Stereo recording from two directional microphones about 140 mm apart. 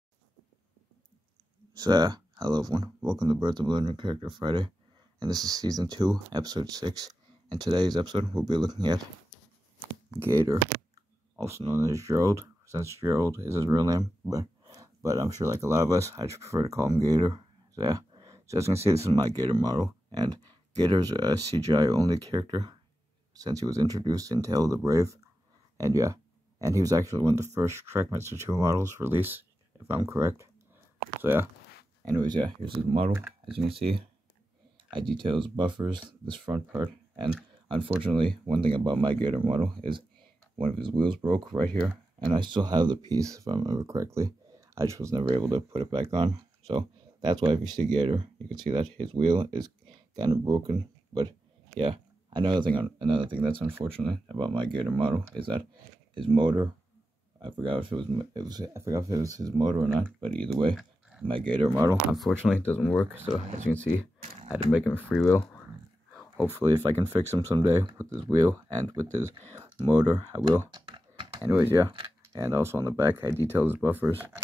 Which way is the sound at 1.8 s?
30° right (ahead or behind).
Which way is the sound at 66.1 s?
10° left (ahead or behind).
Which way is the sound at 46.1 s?
40° right (ahead or behind).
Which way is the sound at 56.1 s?
35° right (ahead or behind).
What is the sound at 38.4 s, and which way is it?
Speech, 35° right (ahead or behind).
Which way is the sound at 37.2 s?
40° right (ahead or behind).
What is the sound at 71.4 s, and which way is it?
Speech, 20° right (ahead or behind).